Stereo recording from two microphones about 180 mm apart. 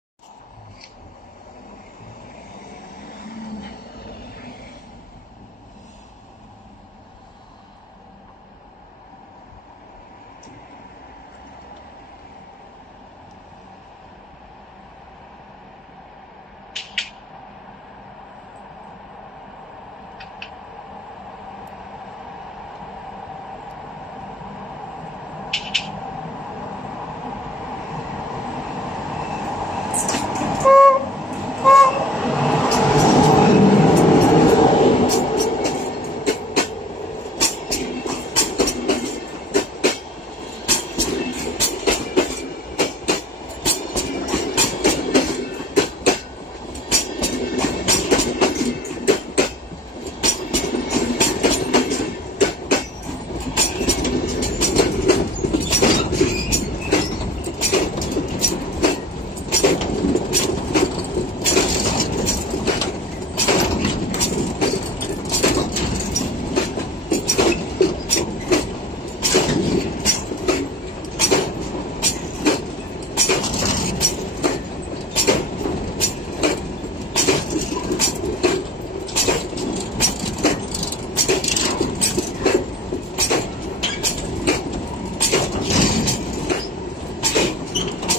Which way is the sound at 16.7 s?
Centre (ahead or behind).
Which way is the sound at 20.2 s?
Centre (ahead or behind).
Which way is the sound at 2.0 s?
55° left (ahead or behind).